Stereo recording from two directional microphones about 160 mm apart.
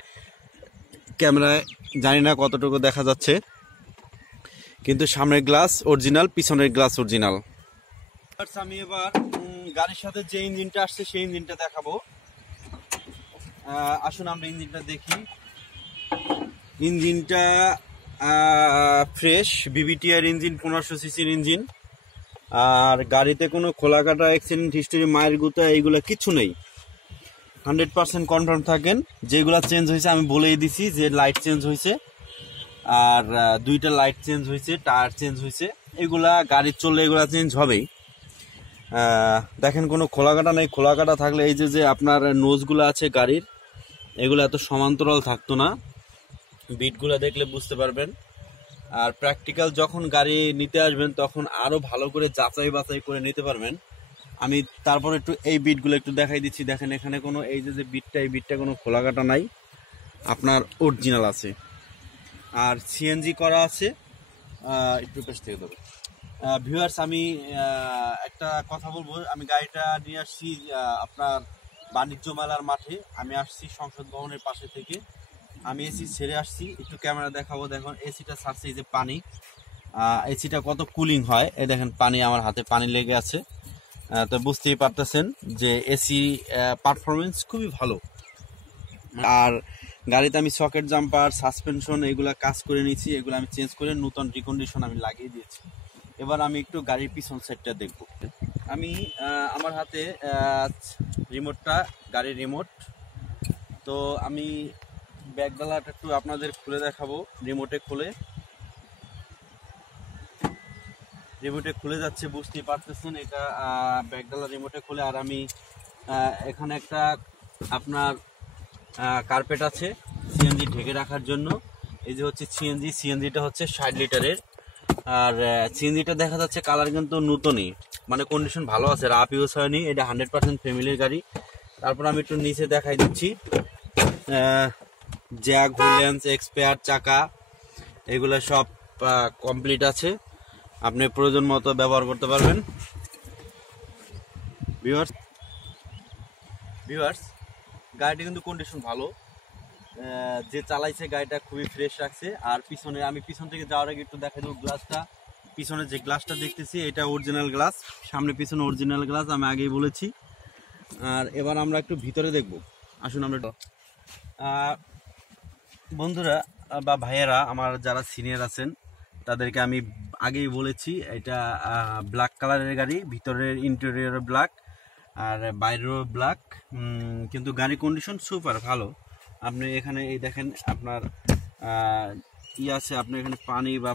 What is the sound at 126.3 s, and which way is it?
Speech, 50° right (ahead or behind).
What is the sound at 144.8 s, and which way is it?
A man's voice, 40° right (ahead or behind).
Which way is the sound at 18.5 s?
65° left (ahead or behind).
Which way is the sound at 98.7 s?
5° left (ahead or behind).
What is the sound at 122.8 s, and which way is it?
Speech, 5° right (ahead or behind).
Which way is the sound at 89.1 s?
60° left (ahead or behind).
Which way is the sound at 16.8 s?
85° left.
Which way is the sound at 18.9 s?
45° left (ahead or behind).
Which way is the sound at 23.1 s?
50° left (ahead or behind).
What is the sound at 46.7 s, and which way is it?
A man's voice, 40° left (ahead or behind).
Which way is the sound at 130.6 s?
25° right (ahead or behind).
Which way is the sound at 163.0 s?
40° right (ahead or behind).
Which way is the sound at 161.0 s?
50° right (ahead or behind).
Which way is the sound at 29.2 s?
55° left (ahead or behind).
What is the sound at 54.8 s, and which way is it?
A man's voice, 70° left (ahead or behind).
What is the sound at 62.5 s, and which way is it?
Speech, 75° left (ahead or behind).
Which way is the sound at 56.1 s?
75° left (ahead or behind).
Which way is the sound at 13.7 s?
20° left (ahead or behind).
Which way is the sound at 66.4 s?
35° left (ahead or behind).